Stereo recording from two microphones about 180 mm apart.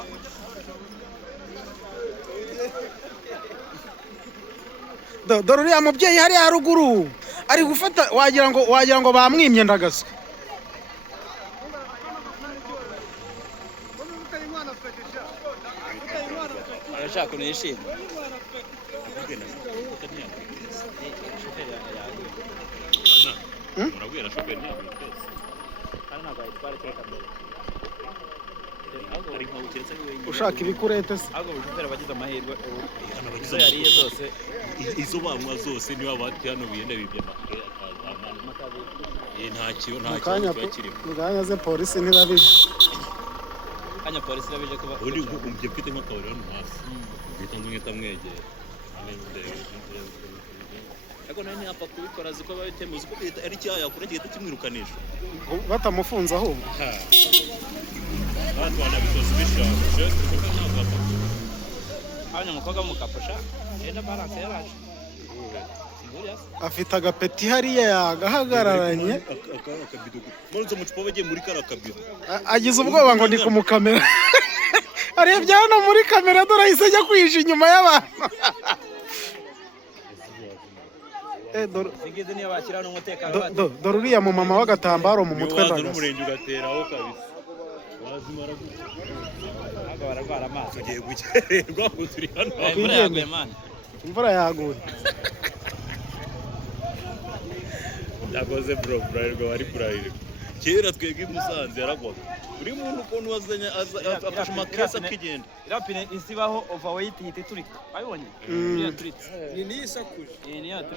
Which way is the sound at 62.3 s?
35° left (ahead or behind).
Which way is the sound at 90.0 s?
55° left (ahead or behind).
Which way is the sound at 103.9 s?
10° left (ahead or behind).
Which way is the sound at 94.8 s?
70° left (ahead or behind).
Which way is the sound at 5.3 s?
10° left (ahead or behind).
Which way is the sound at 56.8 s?
50° left (ahead or behind).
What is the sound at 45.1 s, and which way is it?
Speech, 70° left (ahead or behind).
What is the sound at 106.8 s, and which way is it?
Speech, 15° left (ahead or behind).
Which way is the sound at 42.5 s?
65° left (ahead or behind).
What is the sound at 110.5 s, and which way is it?
Speech, 30° left (ahead or behind).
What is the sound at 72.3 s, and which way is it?
Speech, 10° left (ahead or behind).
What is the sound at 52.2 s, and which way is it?
Speech, 50° left (ahead or behind).